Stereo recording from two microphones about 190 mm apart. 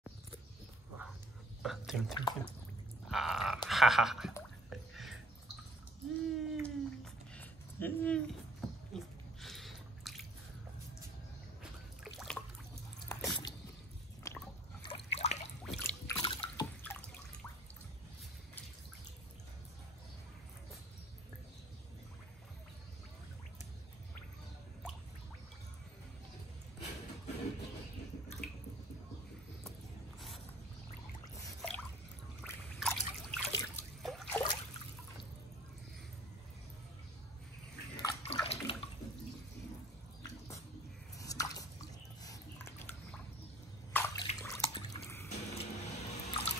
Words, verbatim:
Tem, tem, tem. Ah, haha.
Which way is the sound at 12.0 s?
Centre (ahead or behind).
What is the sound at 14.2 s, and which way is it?
Dog, 15° left (ahead or behind).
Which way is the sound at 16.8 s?
10° left (ahead or behind).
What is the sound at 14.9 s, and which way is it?
Water, 35° left (ahead or behind).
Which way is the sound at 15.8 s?
15° left (ahead or behind).